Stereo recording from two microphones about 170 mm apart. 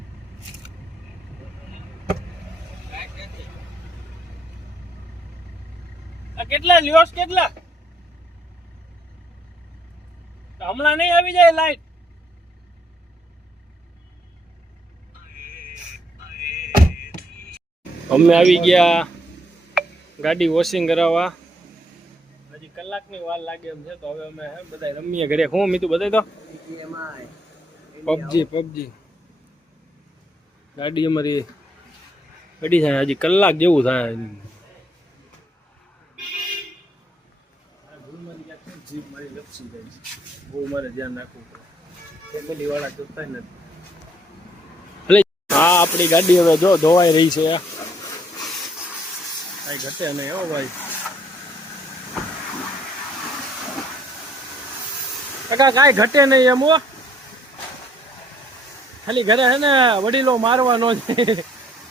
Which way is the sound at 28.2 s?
25° left (ahead or behind).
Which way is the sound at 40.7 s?
20° right (ahead or behind).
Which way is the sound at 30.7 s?
25° left (ahead or behind).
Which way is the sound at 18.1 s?
5° right (ahead or behind).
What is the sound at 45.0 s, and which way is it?
Speech, 10° left (ahead or behind).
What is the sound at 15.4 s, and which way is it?
Music, 55° right (ahead or behind).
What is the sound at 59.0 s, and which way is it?
Speech, 30° right (ahead or behind).